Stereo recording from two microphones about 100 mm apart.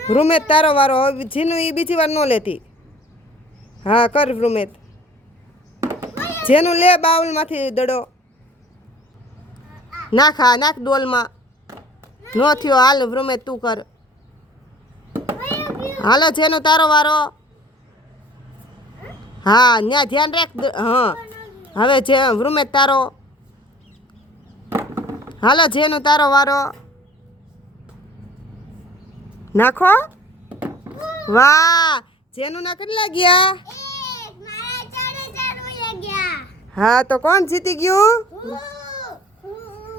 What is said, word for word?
રૂમેત તારો વારો. હવે જીનું એ બીજી વાર ન લેતી. હા કર રૂમેત. જેનું લે બાઉલમાંથી દડો નાખ. હા નાખ ડોલમાં. નો થયો હાલ રૂમેત તું કર. હાલો જેનું તારો વારો. હા ત્યાં ધ્યાન રાખ. હા હવે જે રૂમેત તારો. હાલો જેનું તારો વારો. નાખો. વાહ જેનું ના કેટલા ગયા? હા તો કોણ જીતી ગયું?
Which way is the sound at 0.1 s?
75° left (ahead or behind).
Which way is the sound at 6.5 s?
75° left (ahead or behind).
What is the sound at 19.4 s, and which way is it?
Speech, 45° left (ahead or behind).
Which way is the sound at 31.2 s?
30° left (ahead or behind).